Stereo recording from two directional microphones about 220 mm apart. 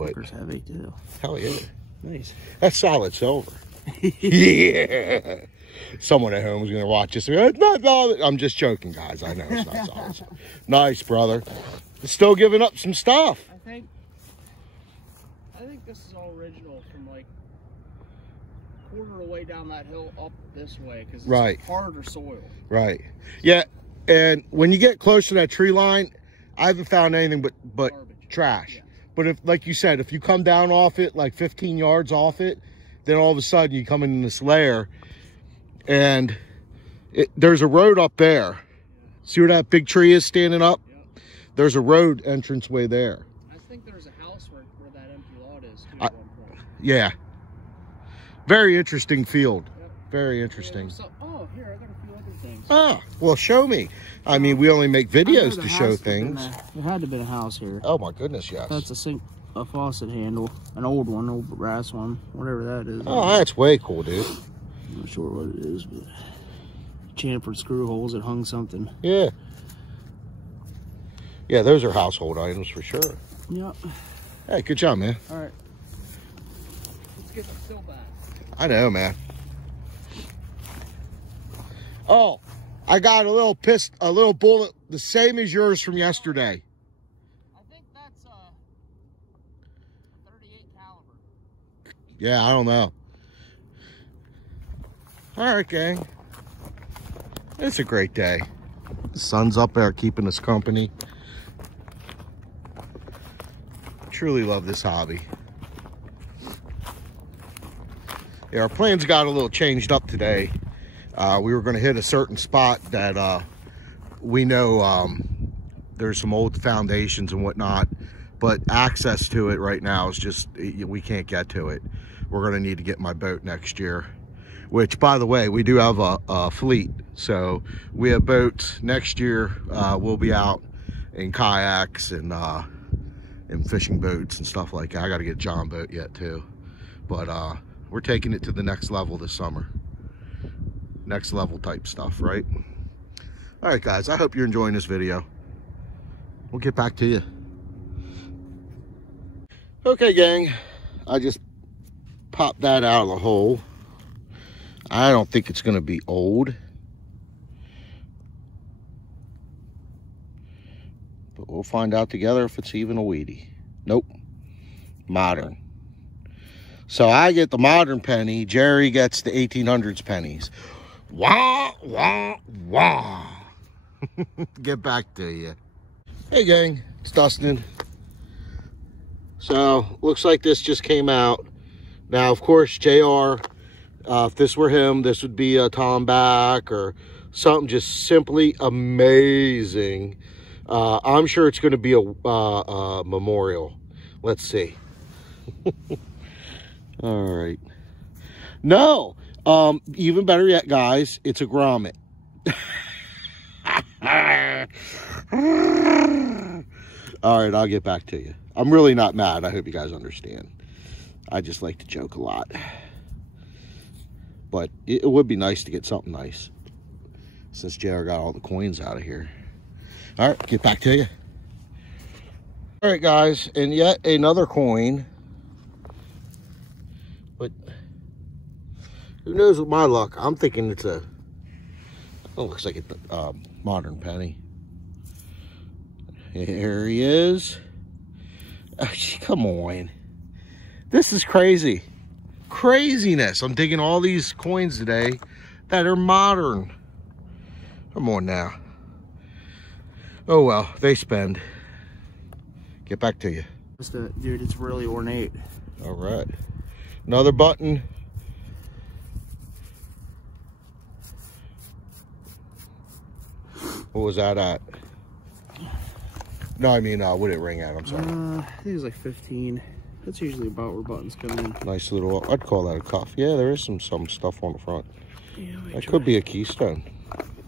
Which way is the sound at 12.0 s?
5° right (ahead or behind).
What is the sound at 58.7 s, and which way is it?
Speech, 25° right (ahead or behind).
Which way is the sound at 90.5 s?
20° right (ahead or behind).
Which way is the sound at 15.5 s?
45° right (ahead or behind).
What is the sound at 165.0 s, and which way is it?
Speech, centre (ahead or behind).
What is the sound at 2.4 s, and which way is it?
Speech, 10° right (ahead or behind).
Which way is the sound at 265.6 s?
25° right (ahead or behind).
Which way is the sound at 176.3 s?
25° right (ahead or behind).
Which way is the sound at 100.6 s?
25° right (ahead or behind).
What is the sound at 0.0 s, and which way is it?
Speech, 10° right (ahead or behind).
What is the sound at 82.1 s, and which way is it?
Speech, 25° right (ahead or behind).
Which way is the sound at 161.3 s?
Centre (ahead or behind).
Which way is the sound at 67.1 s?
25° right (ahead or behind).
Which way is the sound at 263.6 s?
15° right (ahead or behind).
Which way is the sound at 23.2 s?
5° right (ahead or behind).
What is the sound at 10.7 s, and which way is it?
Speech, 10° right (ahead or behind).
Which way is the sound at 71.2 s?
5° right (ahead or behind).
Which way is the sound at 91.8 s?
25° right (ahead or behind).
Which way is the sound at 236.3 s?
5° right (ahead or behind).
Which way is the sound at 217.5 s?
15° right (ahead or behind).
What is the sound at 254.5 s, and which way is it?
Speech, centre (ahead or behind).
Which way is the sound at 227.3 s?
5° right (ahead or behind).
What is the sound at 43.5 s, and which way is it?
Vehicle, 45° right (ahead or behind).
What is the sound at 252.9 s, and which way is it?
Speech, centre (ahead or behind).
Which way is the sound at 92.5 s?
25° right (ahead or behind).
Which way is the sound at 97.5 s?
10° right (ahead or behind).